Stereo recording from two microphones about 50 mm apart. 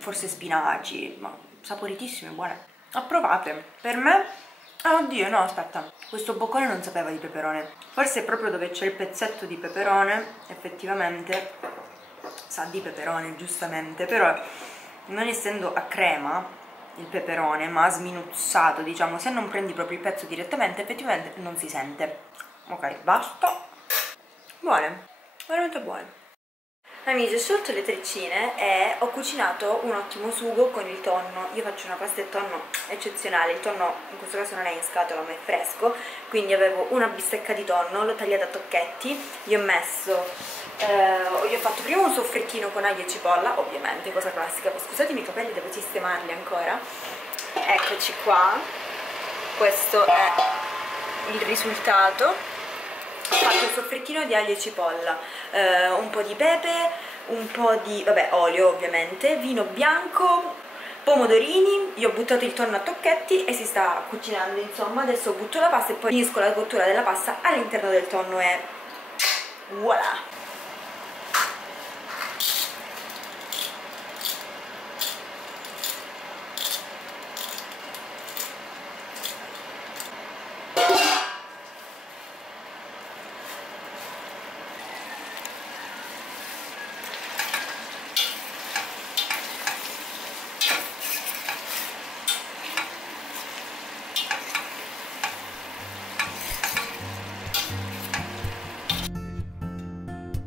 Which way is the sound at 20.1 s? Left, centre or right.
Centre.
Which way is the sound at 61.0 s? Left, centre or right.
Centre.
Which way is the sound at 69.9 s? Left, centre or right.
Centre.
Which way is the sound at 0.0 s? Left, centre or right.
Centre.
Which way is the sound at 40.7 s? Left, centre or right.
Centre.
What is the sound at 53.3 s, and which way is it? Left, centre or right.
Speech, right.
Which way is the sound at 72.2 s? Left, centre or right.
Centre.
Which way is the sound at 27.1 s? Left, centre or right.
Centre.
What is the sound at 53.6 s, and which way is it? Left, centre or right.
Speech, centre.